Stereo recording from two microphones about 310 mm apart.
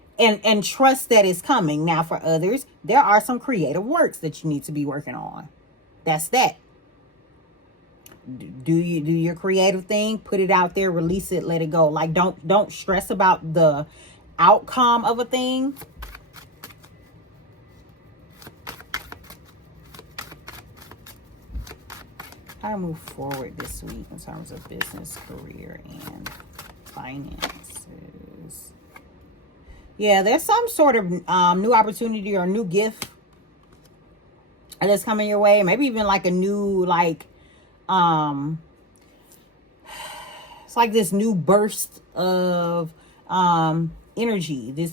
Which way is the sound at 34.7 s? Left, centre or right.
Centre.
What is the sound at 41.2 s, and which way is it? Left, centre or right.
Speech, centre.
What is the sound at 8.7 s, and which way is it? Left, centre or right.
Speech, centre.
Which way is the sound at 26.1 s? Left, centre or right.
Centre.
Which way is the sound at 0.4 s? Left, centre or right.
Centre.